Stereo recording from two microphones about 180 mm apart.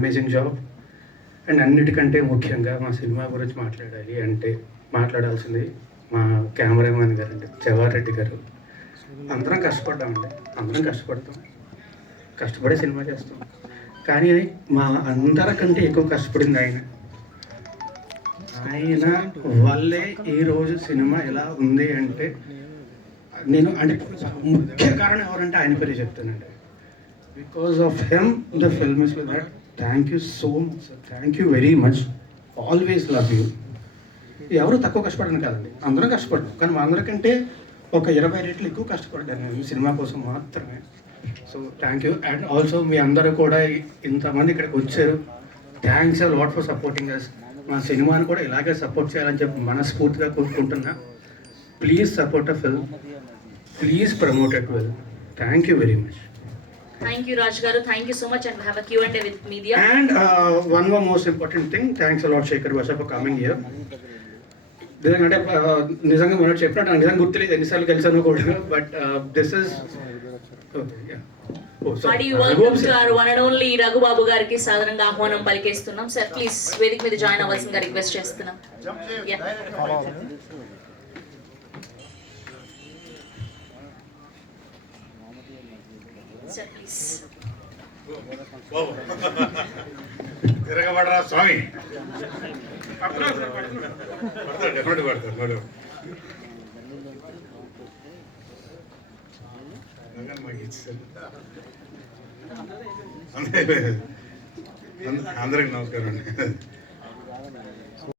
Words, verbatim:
Amazing job. And అన్నిటికంటే ముఖ్యంగా మా సినిమా గురించి మాట్లాడాలి అంటే మాట్లాడాల్సింది మా కెమెరామ్యాన్ గారు అండి, జవహర్ రెడ్డి గారు. అందరం కష్టపడ్డామండి, అందరం కష్టపడతాం, కష్టపడే సినిమా చేస్తాం. కానీ మా అందరికంటే ఎక్కువ కష్టపడింది ఆయన. ఆయన వల్లే ఈరోజు సినిమా ఎలా ఉంది అంటే నేను అంటే ముఖ్య కారణం ఎవరంటే ఆయన పేరు చెప్తానండి. Because of him the film is like that. Thank you so much sir, thank you very much, always love you. ఎవరు తక్కువ కష్టపడను కాదండి, అందరం కష్టపడ్డాం. కానీ మా అందరికంటే ఒక ఇరవై రేట్లు ఎక్కువ కష్టపడ్డాను నేను సినిమా కోసం మాత్రమే. So thank you. And also మీ అందరూ కూడా ఇంతమంది ఇక్కడికి వచ్చారు. Thanks R lot for supporting us. మా సినిమాని కూడా ఇలాగే సపోర్ట్ చేయాలని చెప్పి మనస్ఫూర్తిగా కోరుకుంటున్నా. Please support a film, please promote it well. Thank you very much. Thank you, Raj Garu. Thank you so much, and we have a Q and A with media. And uh, one more most important thing, thanks a lot, Shekhar Basha, for coming here. నిజంగా అంటే నిజంగా మనం చెప్పినట్టు నిజంగా గుర్తులేదు ఎన్నిసార్లు కలిసాను కూడా. But this is one and only Raghubabu గారికి సాధారణంగా ఆహ్వానం పలికేస్తున్నాం. సార్ ప్లీజ్ వేదిక మీద జాయిన్ అవ్వాల్సిందిగా రిక్వెస్ట్ చేస్తున్నాం. తిరగబడరా స్వామి. అందరికి నమస్కారం అండి.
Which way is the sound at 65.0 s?
45° left (ahead or behind).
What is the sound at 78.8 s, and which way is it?
Speech, 5° right (ahead or behind).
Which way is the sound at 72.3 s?
45° left (ahead or behind).